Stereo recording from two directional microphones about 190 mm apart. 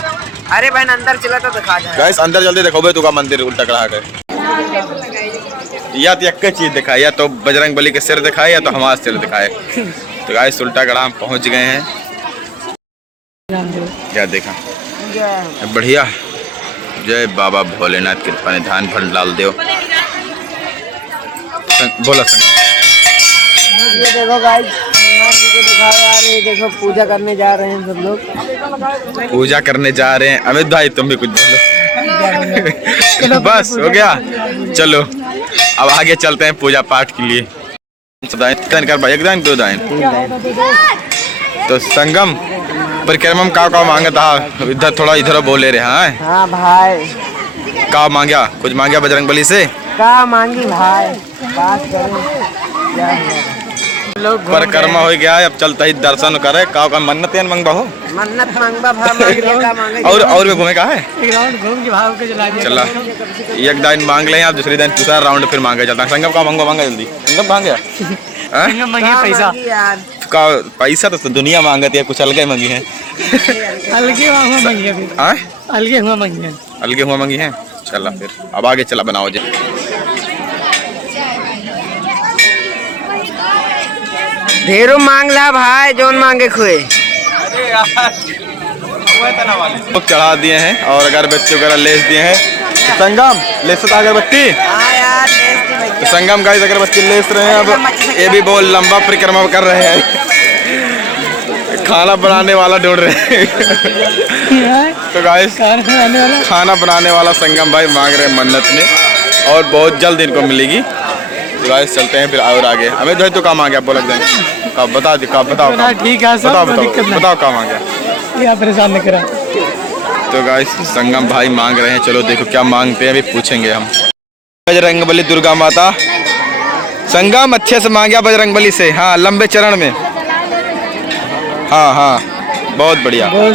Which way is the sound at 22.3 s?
35° left (ahead or behind).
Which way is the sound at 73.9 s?
30° right (ahead or behind).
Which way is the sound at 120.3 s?
Centre (ahead or behind).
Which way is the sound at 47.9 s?
Centre (ahead or behind).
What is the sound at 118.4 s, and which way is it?
Speech, 55° left (ahead or behind).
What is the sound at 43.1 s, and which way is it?
A man's voice, 5° left (ahead or behind).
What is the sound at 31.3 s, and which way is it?
Speech, 20° left (ahead or behind).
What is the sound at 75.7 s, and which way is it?
Speech, 25° right (ahead or behind).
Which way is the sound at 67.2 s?
25° right (ahead or behind).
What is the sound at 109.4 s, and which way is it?
Speech, 5° right (ahead or behind).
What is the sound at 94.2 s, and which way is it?
Speech, centre (ahead or behind).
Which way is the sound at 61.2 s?
30° right (ahead or behind).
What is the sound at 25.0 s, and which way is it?
Speech, 50° left (ahead or behind).